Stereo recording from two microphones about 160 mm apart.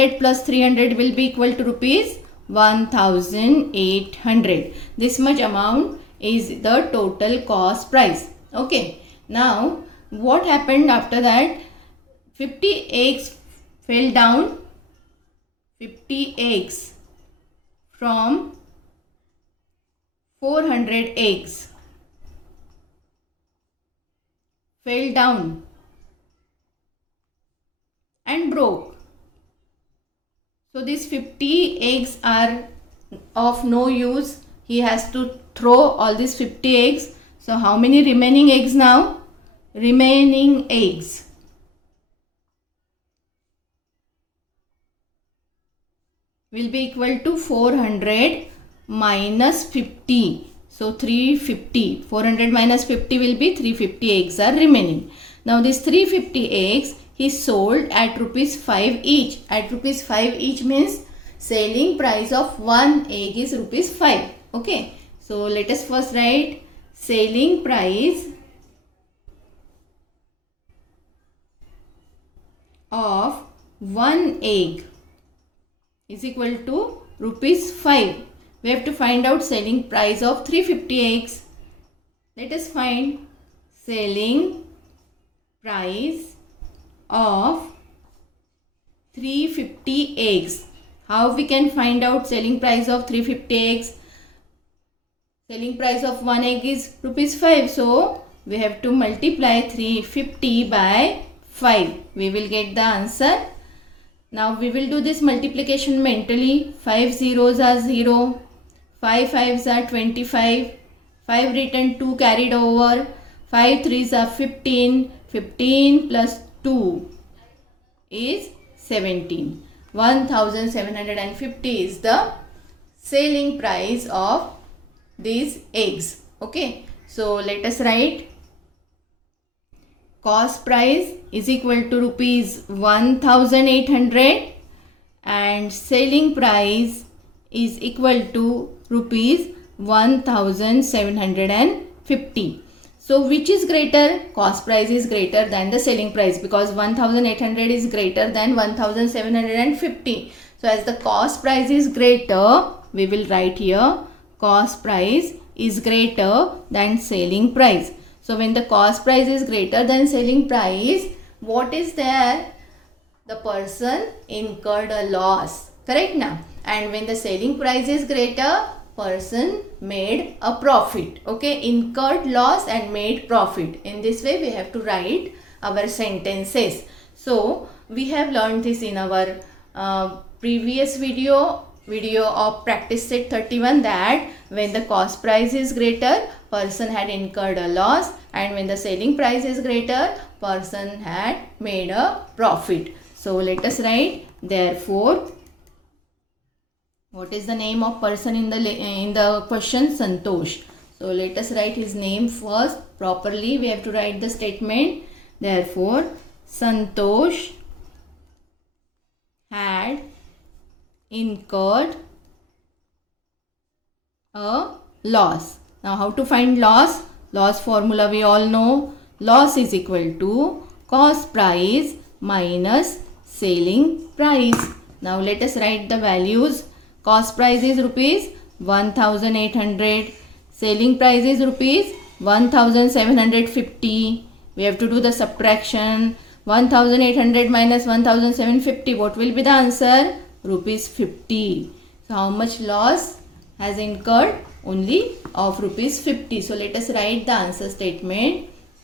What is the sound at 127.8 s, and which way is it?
A woman's voice, 20° left (ahead or behind).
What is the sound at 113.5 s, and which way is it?
A woman's voice, 35° left (ahead or behind).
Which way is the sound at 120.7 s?
10° left (ahead or behind).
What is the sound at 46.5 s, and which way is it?
A woman's voice, 45° left (ahead or behind).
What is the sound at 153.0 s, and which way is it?
A woman's voice, 45° left (ahead or behind).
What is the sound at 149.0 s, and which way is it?
A woman's voice, centre (ahead or behind).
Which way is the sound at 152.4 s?
30° left (ahead or behind).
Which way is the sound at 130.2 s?
50° left (ahead or behind).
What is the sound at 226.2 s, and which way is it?
Speech, 40° left (ahead or behind).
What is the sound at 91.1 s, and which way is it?
A woman's voice, 40° left (ahead or behind).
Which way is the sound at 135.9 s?
40° left (ahead or behind).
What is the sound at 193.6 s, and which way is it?
Speech, 35° left (ahead or behind).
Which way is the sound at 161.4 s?
10° left (ahead or behind).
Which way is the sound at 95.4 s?
35° left (ahead or behind).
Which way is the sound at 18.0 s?
50° left (ahead or behind).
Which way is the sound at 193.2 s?
15° left (ahead or behind).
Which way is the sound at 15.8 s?
50° left (ahead or behind).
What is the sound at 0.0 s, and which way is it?
A woman's voice, 45° left (ahead or behind).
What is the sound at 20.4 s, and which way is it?
A woman's voice, 45° left (ahead or behind).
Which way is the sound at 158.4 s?
40° left (ahead or behind).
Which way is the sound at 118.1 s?
35° left (ahead or behind).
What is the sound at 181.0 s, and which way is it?
A woman's voice, centre (ahead or behind).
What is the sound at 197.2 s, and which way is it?
Speech, 35° left (ahead or behind).